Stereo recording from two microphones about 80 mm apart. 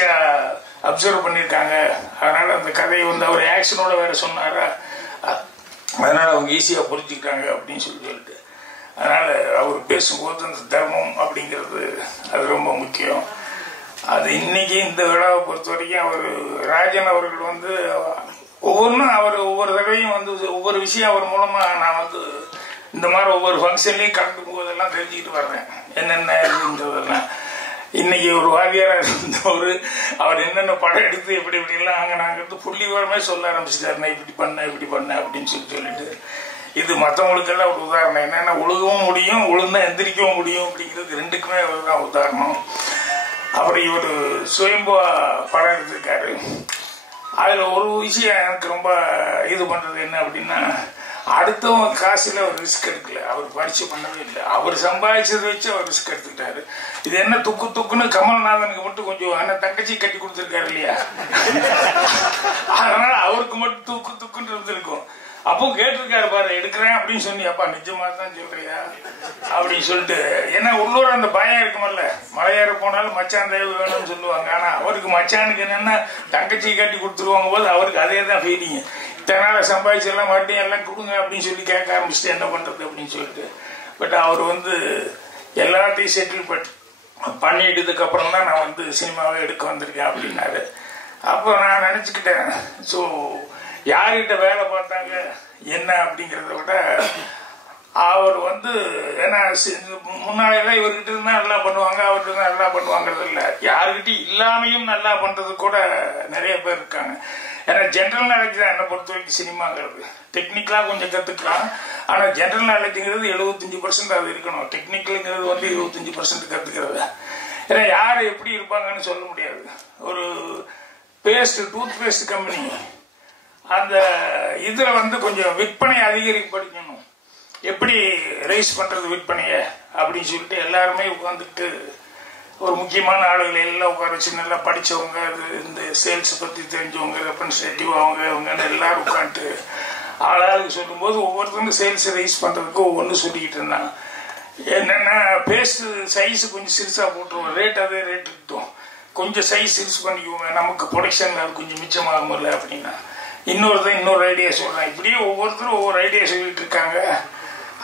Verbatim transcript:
Observe பண்ணியிருக்காங்க. அதனால் அந்த கதையை வந்து அவர் ஆக்ஷனோட வேறு சொன்னாரா, அதனால் அவங்க ஈஸியாக புரிஞ்சுக்கிட்டாங்க அப்படின்னு சொல்லி சொல்லிட்டு அதனால் அவர் பேசும்போது அந்த தர்மம் அப்படிங்கிறது அது ரொம்ப முக்கியம். அது இன்னைக்கு இந்த விழாவை பொறுத்த வரைக்கும் அவர் ராஜன் அவர்கள் வந்து ஒவ்வொன்றும் அவர் ஒவ்வொரு தடவையும் வந்து ஒவ்வொரு விஷயம் அவர் மூலமாக நான் வந்து இந்த மாதிரி ஒவ்வொரு ஃபங்க்ஷன்லையும் கலந்துக்கும் போதெல்லாம் தெரிஞ்சுக்கிட்டு வர்றேன் என்னென்ன இருக்குன்றதெல்லாம். இன்னைக்கு ஒரு வாத்தியாராக இருந்தவர் அவர் என்னென்ன படம் எடுத்து எப்படி இப்படிலாம் அங்கே நாங்கள் எடுத்து புள்ளி விவரமே சொல்ல ஆரம்பிச்சுட்டாருண்ணா, இப்படி பண்ண இப்படி பண்ண அப்படின்னு சொல்லி சொல்லிட்டு இது மற்றவங்களுக்கெல்லாம் ஒரு உதாரணம். என்னென்னா ஒழுகவும் முடியும், ஒழுங்கா எந்திரிக்கவும் முடியும் அப்படிங்கிறது ரெண்டுக்குமே அவர் தான் உதாரணம். அப்படி ஒரு சுயம்பா படம் எடுத்திருக்காரு. அதில் ஒரு விஷயம் எனக்கு ரொம்ப இது பண்ணுறது என்ன அப்படின்னா, அடுத்தவங்க காசில் அவர் ரிஸ்க் எடுக்கல, அவர் பரிசு பண்ணவே இல்லை, அவர் சம்பாதிச்சதை வச்சு அவர் ரிஸ்க் எடுத்துக்கிட்டாரு. இது என்ன துக்கு துக்குன்னு கமல்நாதனுக்கு மட்டும் கொஞ்சம் என்ன தங்கச்சி கட்டி கொடுத்துருக்காரு இல்லையா, அதனால அவருக்கு மட்டும் துக்கு துக்குன்னு இருந்திருக்கும். அப்போ கேட்டிருக்காரு பாரு எடுக்கிறேன் அப்படின்னு சொன்னி, அப்பா நிஜமா தான் சொல்றியா அப்படின்னு சொல்லிட்டு. ஏன்னா உள்ளூர் அந்த பயம் இருக்குமல்ல, மலையாற போனாலும் மச்சான் தேவை வேணும்னு சொல்லுவாங்க. ஆனா அவருக்கு மச்சானுக்கு என்னன்னா தங்கச்சி கட்டி கொடுத்துருவாங்க போது அவருக்கு அதே தான் ஃபீலிங். இத்தனால சம்பாதிச்சு எல்லாம் மாட்டேன் எல்லாம் கொடுங்க அப்படின்னு சொல்லி கேட்க ஆரம்பிச்சுட்டு என்ன பண்றது அப்படின்னு சொல்லிட்டு. பட் அவர் வந்து எல்லாத்தையும் செட்டில் பண்ணிட்டதுக்கு அப்புறம் தான் நான் வந்து சினிமாவை எடுக்க வந்திருக்கேன் அப்படின்னாரு. அப்போ நான் நினைச்சுக்கிட்டேன், ஸோ யார்கிட்ட வேலை பார்த்தாங்க என்ன அப்படிங்கிறத விட அவர் வந்து ஏன்னா முன்னாடியெல்லாம் இவர்கிட்ட இருந்தா நல்லா பண்ணுவாங்க, அவர்கிட்ட இருந்தா நல்லா பண்ணுவாங்கிறது இல்லை, யாருக்கிட்டையும் இல்லாமையும் நல்லா பண்றது கூட நிறைய பேர் இருக்காங்க. ஏன்னா ஜென்ரல் நாலேஜ் தான் என்னை பொறுத்த வரைக்கும் சினிமாங்கிறது. டெக்னிக்கலாக கொஞ்சம் கற்றுக்கலாம், ஆனால் ஜென்ரல் நாலேஜுங்கிறது எழுபத்தஞ்சு பர்சன்ட் அது இருக்கணும். டெக்னிக்கலுங்கிறது வந்து இருபத்தஞ்சு பர்சன்ட் கற்றுக்கிறது. ஏன்னா யார் எப்படி இருப்பாங்கன்னு சொல்ல முடியாது. ஒரு பேஸ்ட் டூத் பேஸ்ட் கம்பெனி அந்த இதில் வந்து கொஞ்சம் விற்பனை அதிகரிப்படுத்தணும், எப்படி ரைஸ் பண்ணுறது விற்பனையை அப்படின்னு சொல்லிட்டு எல்லாருமே உட்காந்துக்கிட்டு ஒரு முக்கியமான ஆளுகளை எல்லாம் உட்கார வச்சு நல்லா படித்தவங்க, அது இந்த சேல்ஸ் பற்றி தெரிஞ்சவங்க, ரெப்ரஸன்டேட்டிவ் அவங்க இவங்கன்னு எல்லாரும் உட்காந்துட்டு ஆளாளுக்கு சொல்லும்போது ஒவ்வொருத்தருக்கும் சேல்ஸ் ரைஸ் பண்ணுறதுக்கு ஒவ்வொன்று சொல்லிக்கிட்டு இருந்தாங்க. என்னென்னா பேஸ்ட் சைஸ் கொஞ்சம் சிறுசாக போட்டுருவோம், ரேட் அதே ரேட் இருக்கும், கொஞ்சம் சைஸ் சிறுசு பண்ணிக்குவோங்க, நமக்கு ப்ரொடக்ஷன் அது கொஞ்சம் மிச்சமாகும்ல அப்படின்னா. இன்னொருத்தர் இன்னொரு ஐடியா சொல்கிறேன். இப்படியே ஒவ்வொருத்தரும் ஒவ்வொரு ஐடியா சொல்லிட்டு இருக்காங்க.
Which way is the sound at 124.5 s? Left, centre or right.
Centre.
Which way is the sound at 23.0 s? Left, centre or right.
Centre.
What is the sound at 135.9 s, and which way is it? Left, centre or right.
A man's voice, centre.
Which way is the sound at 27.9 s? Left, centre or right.
Left.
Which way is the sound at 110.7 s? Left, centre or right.
Left.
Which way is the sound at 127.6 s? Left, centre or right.
Left.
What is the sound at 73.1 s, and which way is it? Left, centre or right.
Speech, left.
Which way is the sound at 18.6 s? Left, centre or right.
Centre.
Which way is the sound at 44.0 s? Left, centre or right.
Centre.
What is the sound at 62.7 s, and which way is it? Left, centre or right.
A man's voice, centre.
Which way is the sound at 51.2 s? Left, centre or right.
Left.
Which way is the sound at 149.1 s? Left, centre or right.
Centre.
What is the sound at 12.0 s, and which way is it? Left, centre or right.
A man's voice, left.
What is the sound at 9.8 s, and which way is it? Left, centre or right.
Speech, centre.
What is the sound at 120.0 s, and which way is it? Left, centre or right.
Speech, centre.